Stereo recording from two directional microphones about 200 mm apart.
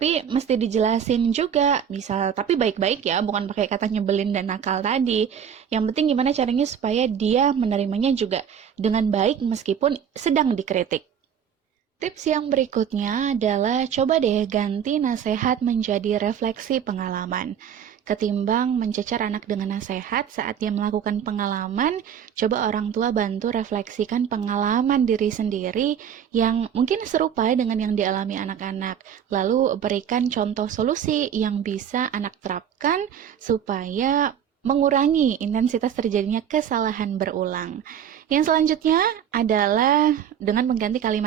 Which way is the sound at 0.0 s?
30° right (ahead or behind).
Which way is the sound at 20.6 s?
40° right (ahead or behind).